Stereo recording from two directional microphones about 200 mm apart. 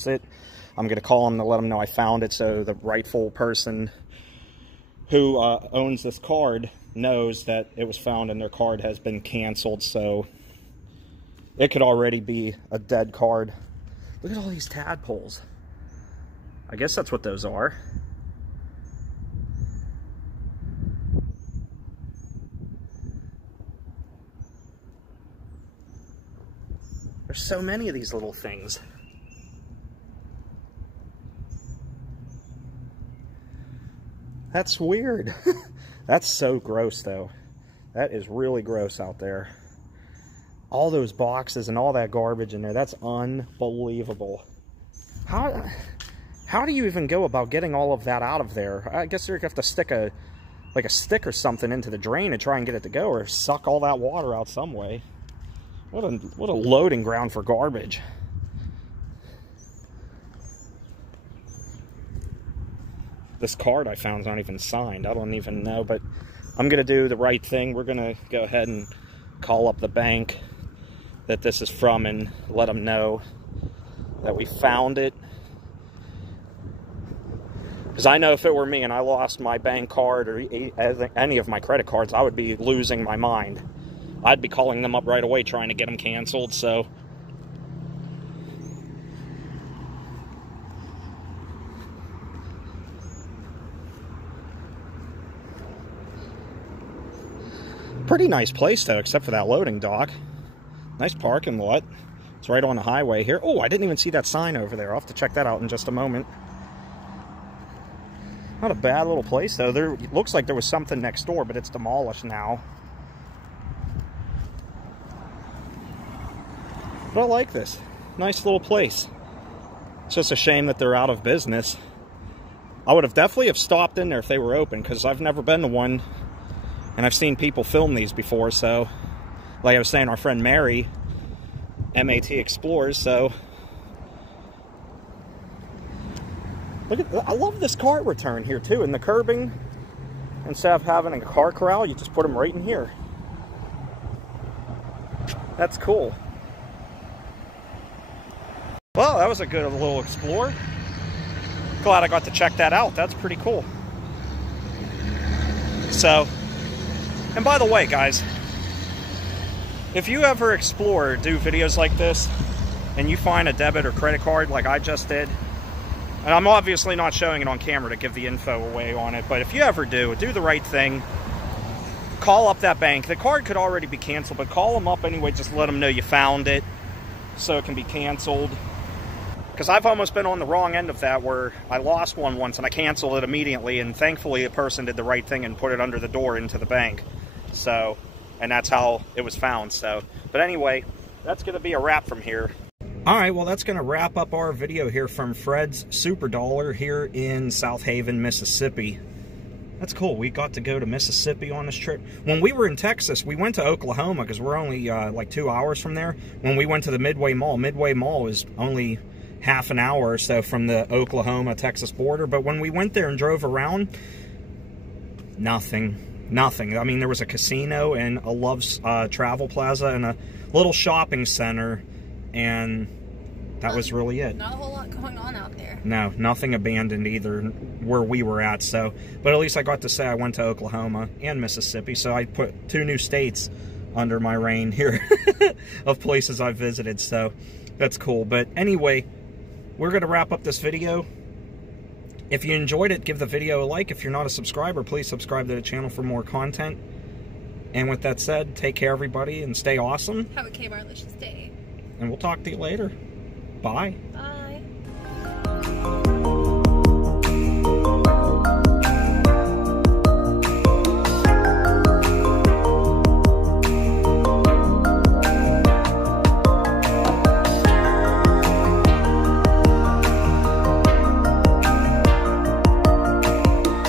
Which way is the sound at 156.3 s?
55° left (ahead or behind).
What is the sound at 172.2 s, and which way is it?
Speech, 5° right (ahead or behind).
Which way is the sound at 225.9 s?
10° right (ahead or behind).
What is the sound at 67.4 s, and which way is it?
Speech, 40° right (ahead or behind).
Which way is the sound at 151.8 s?
Centre (ahead or behind).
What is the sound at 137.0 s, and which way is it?
Speech, 20° right (ahead or behind).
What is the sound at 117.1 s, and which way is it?
Speech, 20° right (ahead or behind).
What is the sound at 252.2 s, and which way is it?
Speech, 10° right (ahead or behind).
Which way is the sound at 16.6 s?
15° right (ahead or behind).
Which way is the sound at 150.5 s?
50° left (ahead or behind).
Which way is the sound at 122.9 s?
20° right (ahead or behind).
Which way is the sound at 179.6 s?
5° right (ahead or behind).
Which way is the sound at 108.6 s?
20° right (ahead or behind).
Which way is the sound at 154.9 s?
60° left (ahead or behind).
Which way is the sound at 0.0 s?
15° right (ahead or behind).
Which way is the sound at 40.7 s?
25° right (ahead or behind).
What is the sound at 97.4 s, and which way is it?
Speech, 25° right (ahead or behind).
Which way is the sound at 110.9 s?
10° right (ahead or behind).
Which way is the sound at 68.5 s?
35° right (ahead or behind).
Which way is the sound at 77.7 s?
25° right (ahead or behind).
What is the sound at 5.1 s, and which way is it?
Speech, 40° right (ahead or behind).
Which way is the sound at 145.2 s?
5° right (ahead or behind).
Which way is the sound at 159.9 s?
5° right (ahead or behind).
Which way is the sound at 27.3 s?
20° right (ahead or behind).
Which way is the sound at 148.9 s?
5° right (ahead or behind).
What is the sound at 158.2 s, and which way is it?
Vehicle, 50° left (ahead or behind).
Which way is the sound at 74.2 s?
20° right (ahead or behind).